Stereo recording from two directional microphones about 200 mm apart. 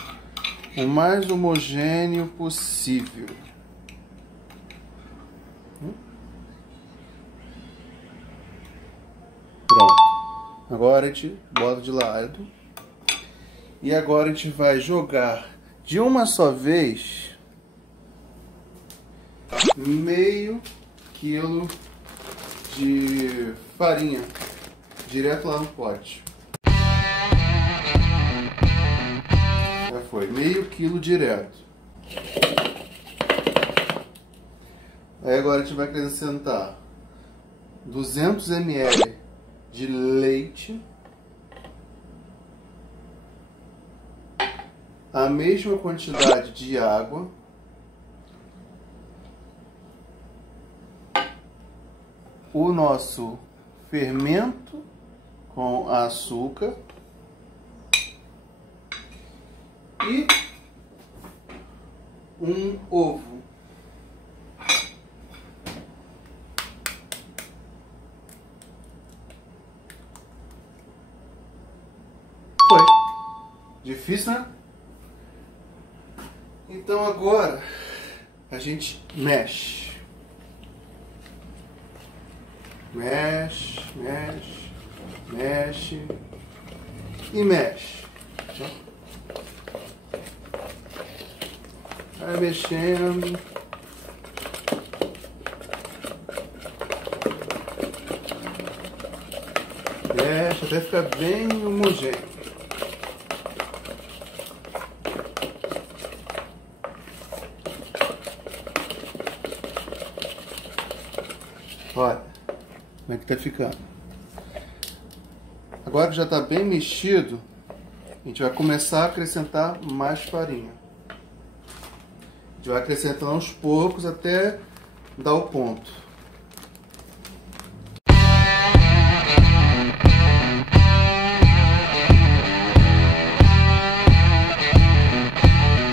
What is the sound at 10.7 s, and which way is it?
Speech, 25° right (ahead or behind).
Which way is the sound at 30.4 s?
20° right (ahead or behind).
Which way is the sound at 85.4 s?
15° right (ahead or behind).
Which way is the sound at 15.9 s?
10° right (ahead or behind).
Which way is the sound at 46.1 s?
Centre (ahead or behind).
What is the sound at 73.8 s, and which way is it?
Speech, 20° right (ahead or behind).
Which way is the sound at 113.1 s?
35° right (ahead or behind).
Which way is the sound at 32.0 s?
Centre (ahead or behind).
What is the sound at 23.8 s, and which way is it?
Speech, 25° right (ahead or behind).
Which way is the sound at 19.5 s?
Centre (ahead or behind).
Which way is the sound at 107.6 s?
Centre (ahead or behind).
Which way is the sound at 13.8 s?
30° right (ahead or behind).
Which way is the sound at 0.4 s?
Centre (ahead or behind).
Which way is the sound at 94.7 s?
5° right (ahead or behind).